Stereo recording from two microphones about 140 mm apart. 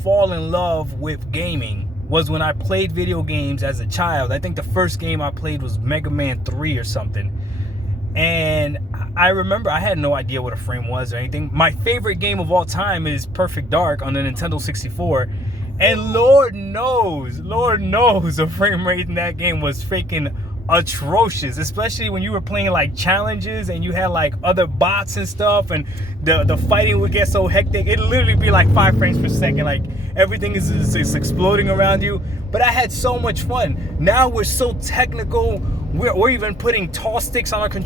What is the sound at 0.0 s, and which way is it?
Speech, 25° right (ahead or behind).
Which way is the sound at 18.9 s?
20° right (ahead or behind).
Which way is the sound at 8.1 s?
20° right (ahead or behind).